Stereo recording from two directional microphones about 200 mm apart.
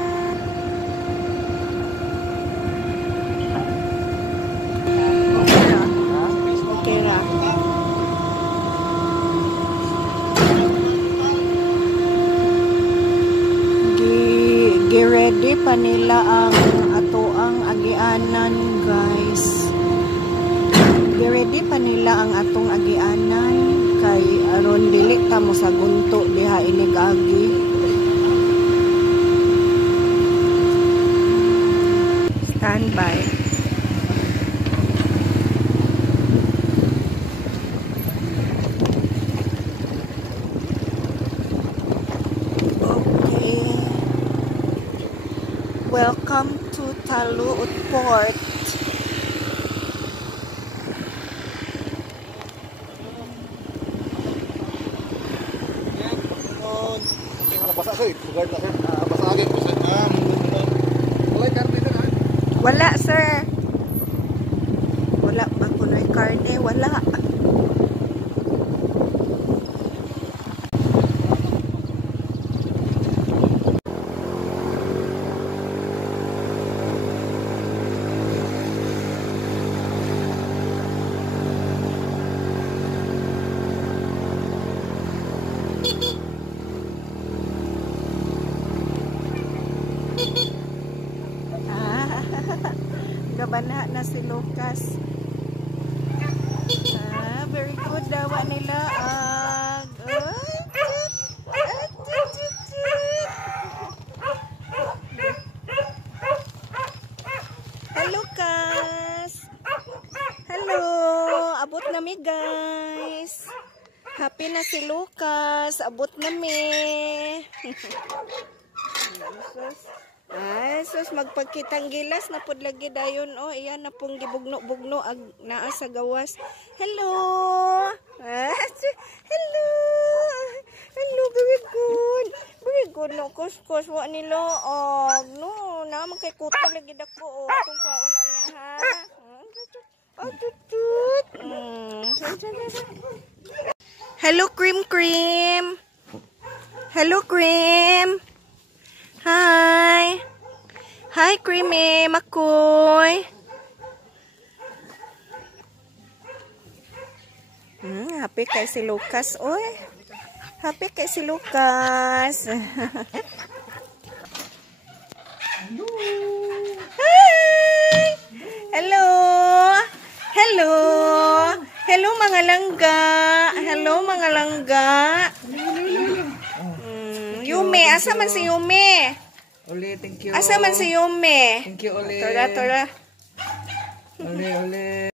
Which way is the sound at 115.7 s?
20° left (ahead or behind).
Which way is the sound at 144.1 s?
Centre (ahead or behind).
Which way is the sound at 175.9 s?
45° left (ahead or behind).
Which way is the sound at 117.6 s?
45° left (ahead or behind).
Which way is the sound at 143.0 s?
40° left (ahead or behind).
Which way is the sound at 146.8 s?
10° right (ahead or behind).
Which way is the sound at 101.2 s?
5° right (ahead or behind).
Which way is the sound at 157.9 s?
10° right (ahead or behind).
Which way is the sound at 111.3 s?
20° left (ahead or behind).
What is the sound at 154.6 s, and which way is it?
Bow-wow, 45° left (ahead or behind).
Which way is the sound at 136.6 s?
5° right (ahead or behind).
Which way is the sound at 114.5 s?
25° left (ahead or behind).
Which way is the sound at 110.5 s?
15° left (ahead or behind).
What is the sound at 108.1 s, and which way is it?
Dog, 30° left (ahead or behind).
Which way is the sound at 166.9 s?
5° left (ahead or behind).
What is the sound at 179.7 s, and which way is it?
Speech, 50° left (ahead or behind).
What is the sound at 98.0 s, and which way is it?
Dog, 20° left (ahead or behind).